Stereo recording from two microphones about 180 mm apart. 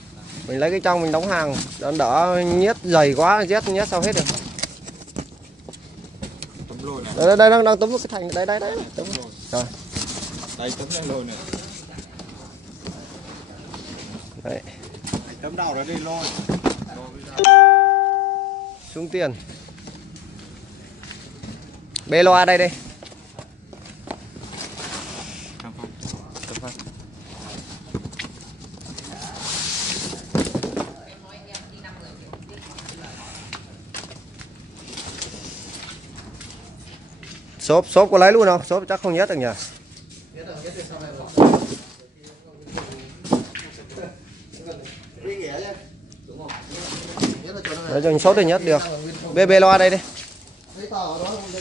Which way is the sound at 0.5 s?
5° right (ahead or behind).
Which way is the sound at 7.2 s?
20° right (ahead or behind).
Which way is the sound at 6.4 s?
30° right (ahead or behind).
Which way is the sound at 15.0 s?
50° right (ahead or behind).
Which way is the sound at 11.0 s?
35° right (ahead or behind).